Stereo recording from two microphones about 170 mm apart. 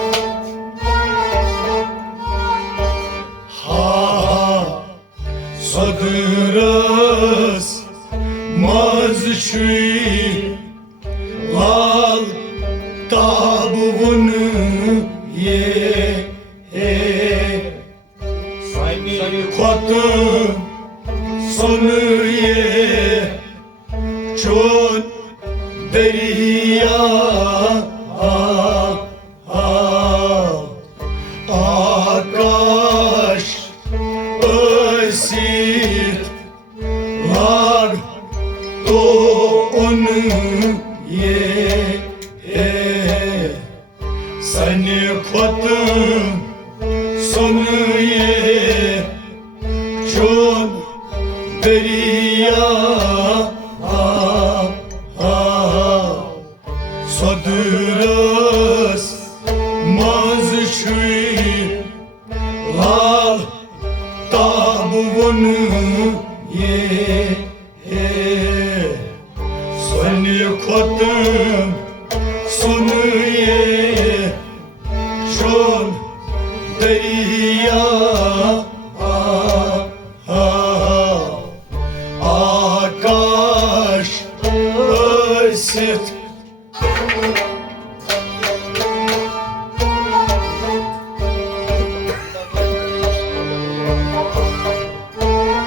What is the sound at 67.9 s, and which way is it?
Chant, 50° right (ahead or behind).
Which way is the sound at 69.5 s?
50° right (ahead or behind).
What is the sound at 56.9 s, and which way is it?
Music, 50° right (ahead or behind).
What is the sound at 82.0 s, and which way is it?
Music, 50° right (ahead or behind).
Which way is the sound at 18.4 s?
50° right (ahead or behind).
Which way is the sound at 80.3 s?
50° right (ahead or behind).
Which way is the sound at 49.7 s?
50° right (ahead or behind).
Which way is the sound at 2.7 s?
50° right (ahead or behind).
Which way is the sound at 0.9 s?
50° right (ahead or behind).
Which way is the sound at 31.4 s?
50° right (ahead or behind).